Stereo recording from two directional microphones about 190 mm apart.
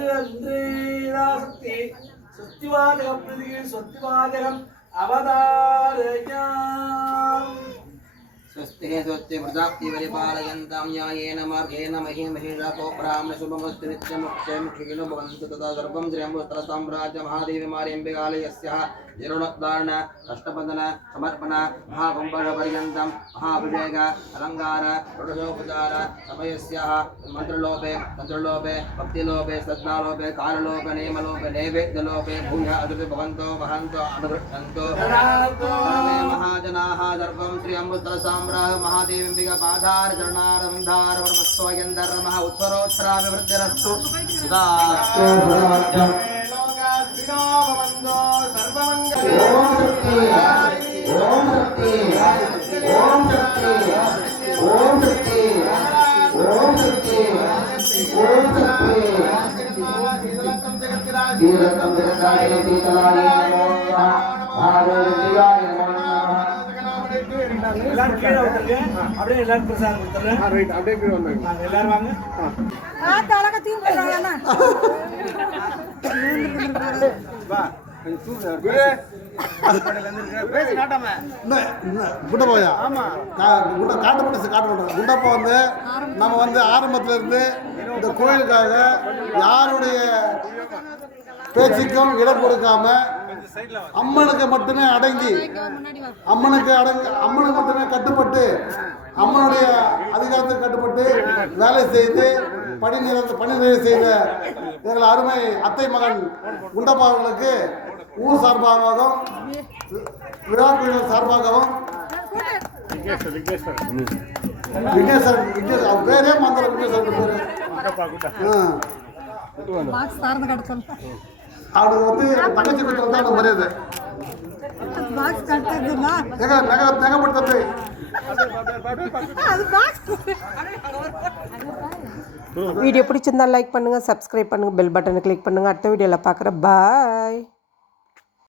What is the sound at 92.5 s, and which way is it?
A man's voice, 40° left (ahead or behind).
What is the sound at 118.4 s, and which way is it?
A man's voice, 40° left (ahead or behind).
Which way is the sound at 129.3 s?
15° left (ahead or behind).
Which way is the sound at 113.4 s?
10° left (ahead or behind).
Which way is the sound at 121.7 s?
45° left (ahead or behind).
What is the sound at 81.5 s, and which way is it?
A man's voice, 40° left (ahead or behind).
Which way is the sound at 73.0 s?
10° left (ahead or behind).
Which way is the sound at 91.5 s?
35° left (ahead or behind).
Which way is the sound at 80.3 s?
5° left (ahead or behind).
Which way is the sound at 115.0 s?
40° left (ahead or behind).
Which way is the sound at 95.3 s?
20° left (ahead or behind).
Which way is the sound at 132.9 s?
20° left (ahead or behind).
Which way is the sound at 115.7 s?
40° left (ahead or behind).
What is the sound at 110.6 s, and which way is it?
A man's voice, 40° left (ahead or behind).